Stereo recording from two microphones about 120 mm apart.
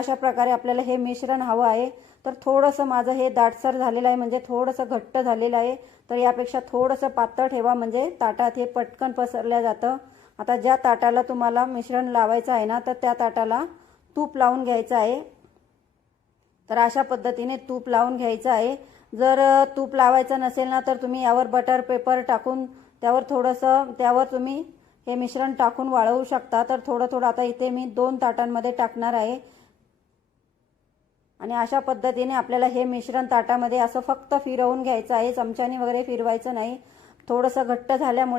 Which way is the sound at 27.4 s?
20° right (ahead or behind).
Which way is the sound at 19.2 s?
20° right (ahead or behind).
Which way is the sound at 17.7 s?
25° right (ahead or behind).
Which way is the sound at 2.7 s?
35° right (ahead or behind).